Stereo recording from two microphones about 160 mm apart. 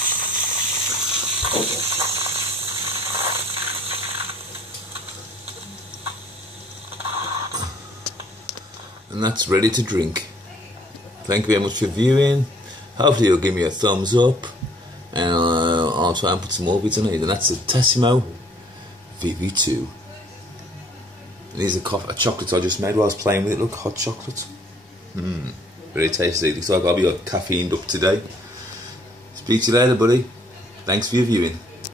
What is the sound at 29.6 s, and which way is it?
Speech, 25° right (ahead or behind).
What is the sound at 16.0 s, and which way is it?
Speech, 30° right (ahead or behind).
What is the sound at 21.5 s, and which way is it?
Speech, 25° right (ahead or behind).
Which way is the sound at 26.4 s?
20° right (ahead or behind).